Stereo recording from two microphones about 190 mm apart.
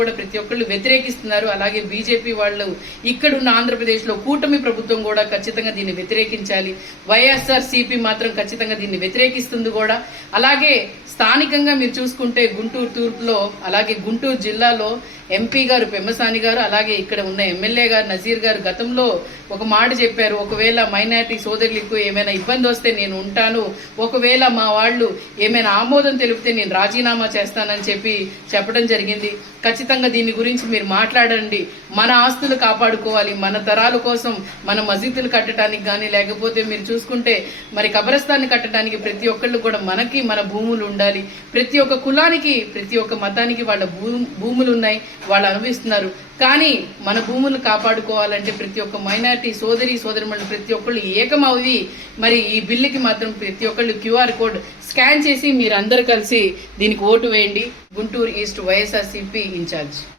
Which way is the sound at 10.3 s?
10° right (ahead or behind).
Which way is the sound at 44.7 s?
15° right (ahead or behind).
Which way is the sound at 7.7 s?
15° right (ahead or behind).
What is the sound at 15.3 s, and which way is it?
Speech, 15° right (ahead or behind).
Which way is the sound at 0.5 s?
10° right (ahead or behind).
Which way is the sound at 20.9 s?
10° right (ahead or behind).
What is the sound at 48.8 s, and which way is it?
A woman's voice, 15° right (ahead or behind).